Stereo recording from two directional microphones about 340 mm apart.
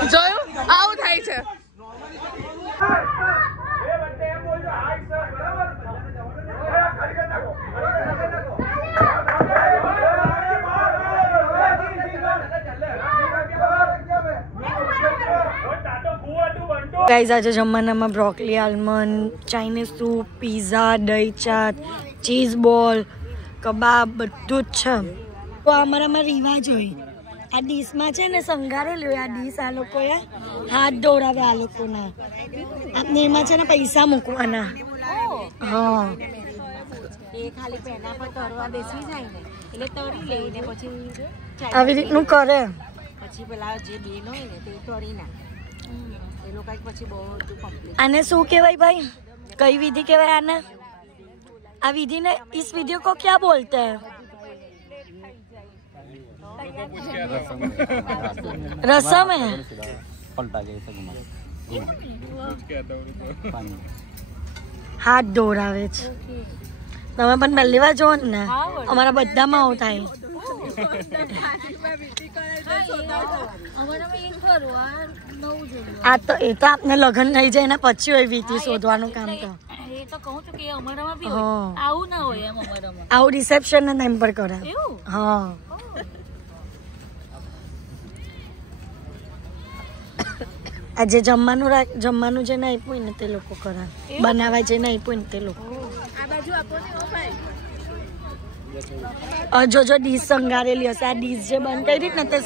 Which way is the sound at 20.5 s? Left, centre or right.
Centre.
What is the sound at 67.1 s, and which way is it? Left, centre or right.
Speech, centre.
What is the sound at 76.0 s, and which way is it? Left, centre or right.
Speech, centre.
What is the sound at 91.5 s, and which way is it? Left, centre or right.
Speech, right.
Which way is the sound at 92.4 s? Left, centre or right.
Centre.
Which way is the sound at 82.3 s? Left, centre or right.
Left.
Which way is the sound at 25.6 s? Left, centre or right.
Centre.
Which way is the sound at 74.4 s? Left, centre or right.
Left.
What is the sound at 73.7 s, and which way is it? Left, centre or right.
Speech, left.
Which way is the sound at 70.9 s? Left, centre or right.
Left.